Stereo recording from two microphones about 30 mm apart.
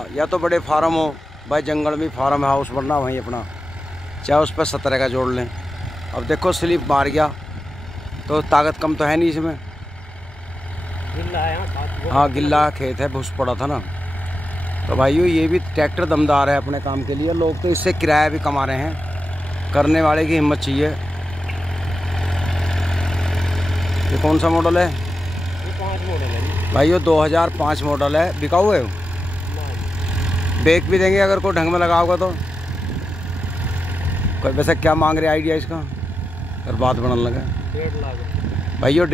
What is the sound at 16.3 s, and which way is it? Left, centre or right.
Speech, right.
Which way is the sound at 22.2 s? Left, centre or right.
Centre.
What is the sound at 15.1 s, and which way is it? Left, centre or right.
Speech, centre.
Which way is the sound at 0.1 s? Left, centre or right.
Centre.